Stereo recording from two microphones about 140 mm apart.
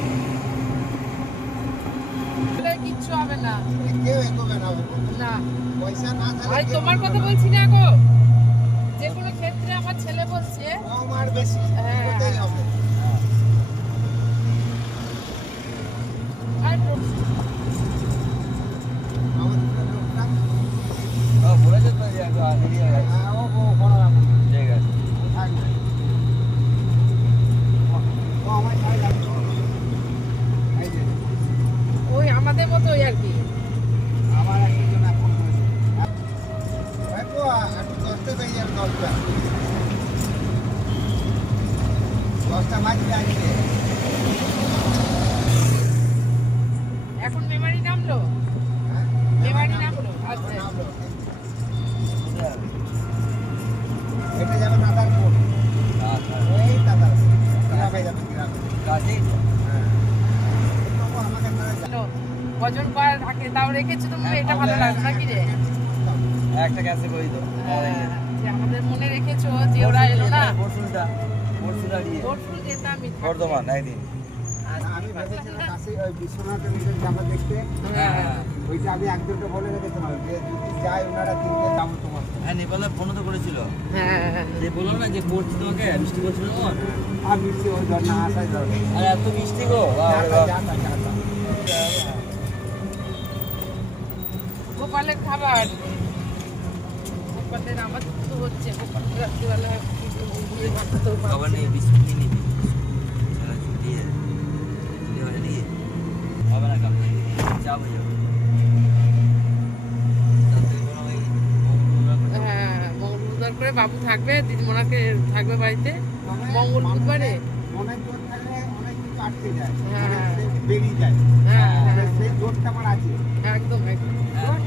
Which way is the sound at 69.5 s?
35° right (ahead or behind).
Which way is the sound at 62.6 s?
15° right (ahead or behind).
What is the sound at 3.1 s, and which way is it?
Speech, 30° right (ahead or behind).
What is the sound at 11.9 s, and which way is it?
Speech, 40° right (ahead or behind).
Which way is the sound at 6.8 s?
80° right.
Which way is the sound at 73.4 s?
90° right.